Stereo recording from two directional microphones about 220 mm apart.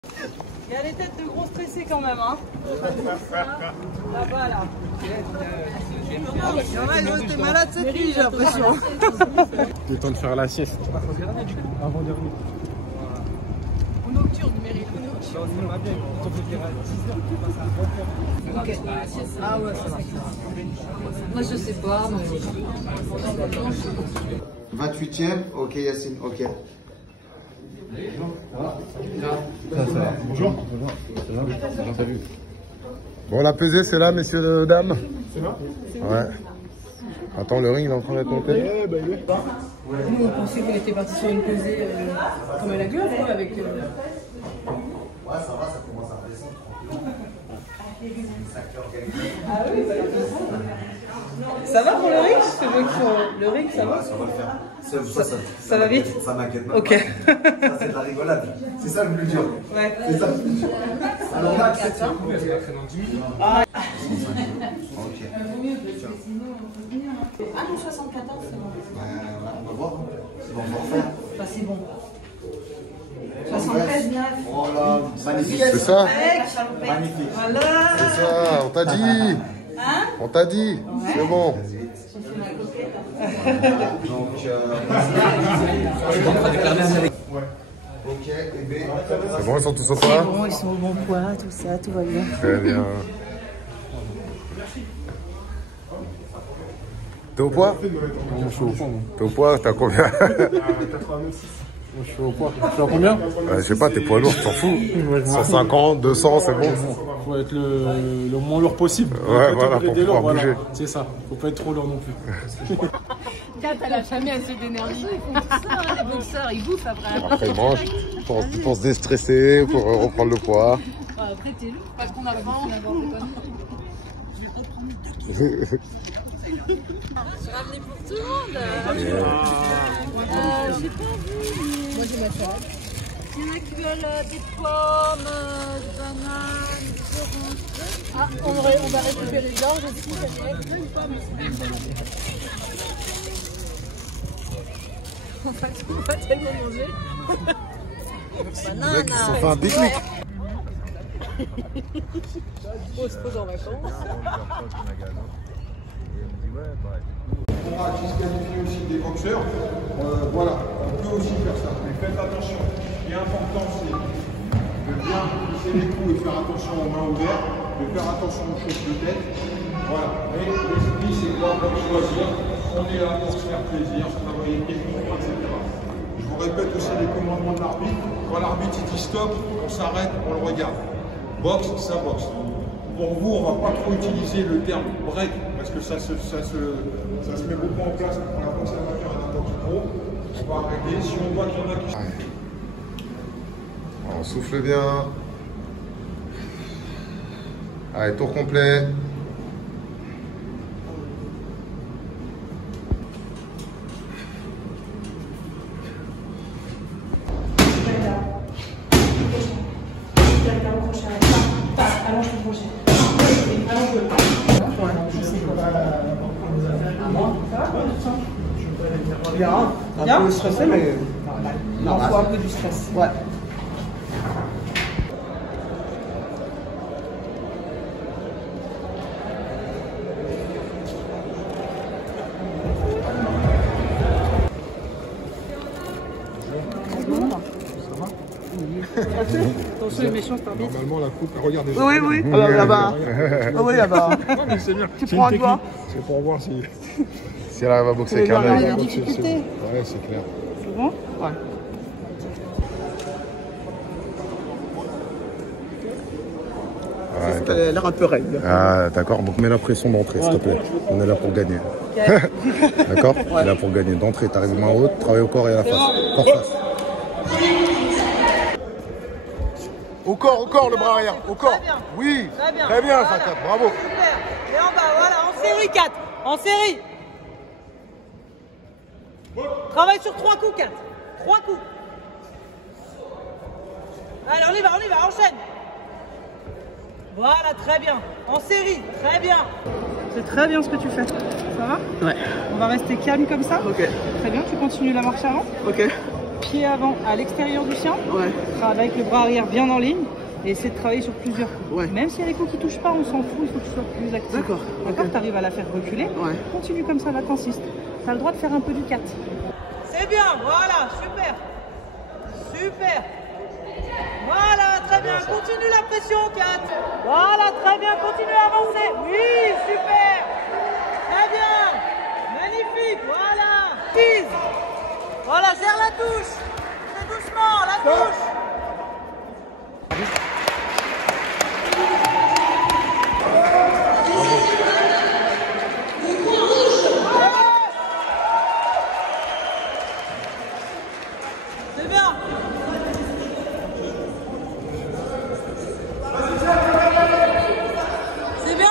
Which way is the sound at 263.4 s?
10° right (ahead or behind).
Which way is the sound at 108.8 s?
Centre (ahead or behind).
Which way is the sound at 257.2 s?
5° left (ahead or behind).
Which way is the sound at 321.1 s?
45° left (ahead or behind).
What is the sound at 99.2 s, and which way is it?
A man's voice, 10° left (ahead or behind).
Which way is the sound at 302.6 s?
5° left (ahead or behind).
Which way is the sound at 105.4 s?
25° left (ahead or behind).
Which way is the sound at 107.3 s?
25° left (ahead or behind).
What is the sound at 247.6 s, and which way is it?
Speech, centre (ahead or behind).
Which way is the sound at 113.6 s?
5° left (ahead or behind).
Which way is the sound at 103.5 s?
10° left (ahead or behind).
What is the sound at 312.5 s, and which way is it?
A man's voice, 40° right (ahead or behind).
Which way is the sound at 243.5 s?
15° left (ahead or behind).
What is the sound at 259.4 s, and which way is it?
Speech, 10° right (ahead or behind).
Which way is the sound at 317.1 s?
30° left (ahead or behind).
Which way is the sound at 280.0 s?
40° right (ahead or behind).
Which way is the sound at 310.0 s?
40° right (ahead or behind).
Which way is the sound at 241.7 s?
Centre (ahead or behind).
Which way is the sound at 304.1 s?
5° left (ahead or behind).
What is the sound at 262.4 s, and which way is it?
Speech, 35° left (ahead or behind).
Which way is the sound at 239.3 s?
Centre (ahead or behind).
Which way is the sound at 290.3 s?
5° left (ahead or behind).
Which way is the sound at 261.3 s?
Centre (ahead or behind).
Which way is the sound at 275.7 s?
Centre (ahead or behind).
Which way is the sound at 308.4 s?
5° left (ahead or behind).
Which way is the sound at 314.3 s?
40° right (ahead or behind).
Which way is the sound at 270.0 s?
5° left (ahead or behind).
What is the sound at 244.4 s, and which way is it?
Speech, 45° left (ahead or behind).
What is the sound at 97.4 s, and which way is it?
A man's voice, 10° left (ahead or behind).